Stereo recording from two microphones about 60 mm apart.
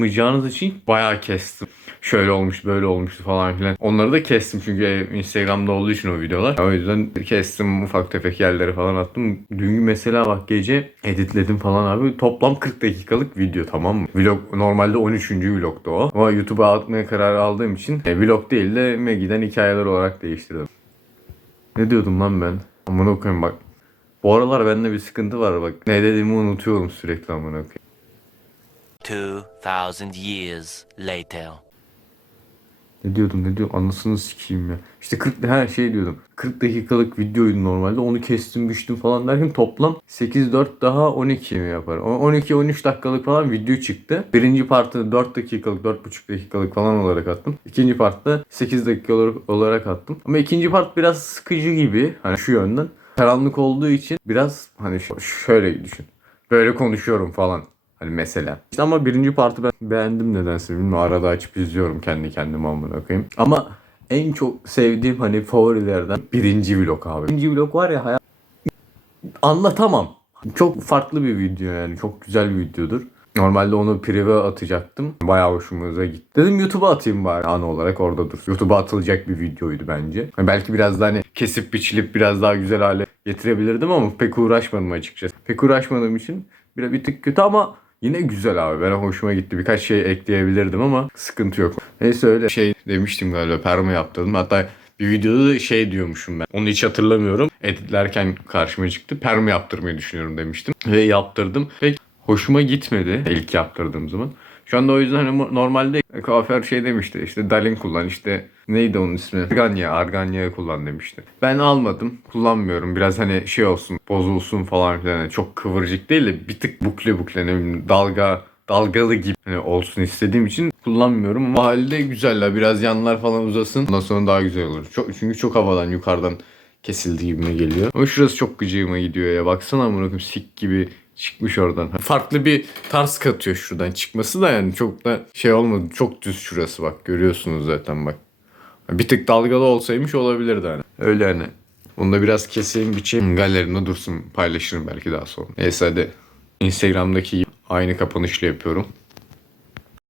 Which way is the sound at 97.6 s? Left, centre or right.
Centre.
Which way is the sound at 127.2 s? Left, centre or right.
Centre.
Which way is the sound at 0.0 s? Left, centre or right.
Right.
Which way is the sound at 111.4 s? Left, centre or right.
Right.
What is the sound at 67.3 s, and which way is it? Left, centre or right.
Speech, right.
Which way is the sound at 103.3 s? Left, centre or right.
Right.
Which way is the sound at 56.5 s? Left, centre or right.
Right.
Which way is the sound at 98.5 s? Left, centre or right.
Right.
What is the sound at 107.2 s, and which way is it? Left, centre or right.
Speech, right.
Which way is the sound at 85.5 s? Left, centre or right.
Right.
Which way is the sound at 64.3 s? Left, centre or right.
Right.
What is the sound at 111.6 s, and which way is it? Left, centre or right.
Speech, right.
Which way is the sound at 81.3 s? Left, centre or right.
Right.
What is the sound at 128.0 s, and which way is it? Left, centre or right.
Speech, right.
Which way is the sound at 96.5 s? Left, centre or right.
Centre.